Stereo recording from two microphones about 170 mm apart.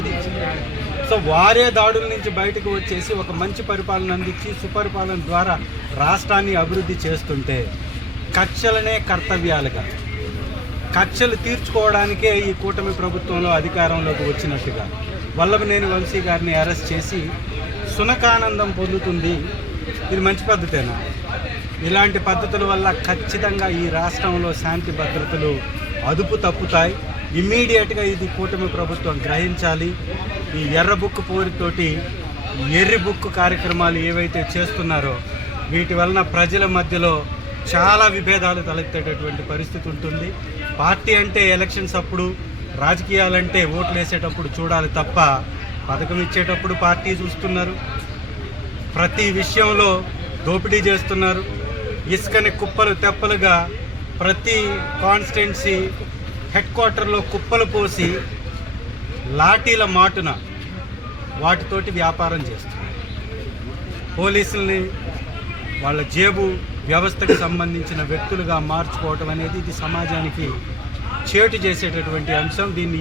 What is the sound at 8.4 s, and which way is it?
Speech, 40° right (ahead or behind).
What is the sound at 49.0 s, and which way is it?
Speech, 45° right (ahead or behind).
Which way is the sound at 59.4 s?
45° right (ahead or behind).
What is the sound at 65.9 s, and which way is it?
A man's voice, 40° right (ahead or behind).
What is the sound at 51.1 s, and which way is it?
A man's voice, 30° right (ahead or behind).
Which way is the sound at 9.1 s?
30° right (ahead or behind).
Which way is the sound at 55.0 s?
40° right (ahead or behind).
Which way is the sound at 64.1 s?
45° right (ahead or behind).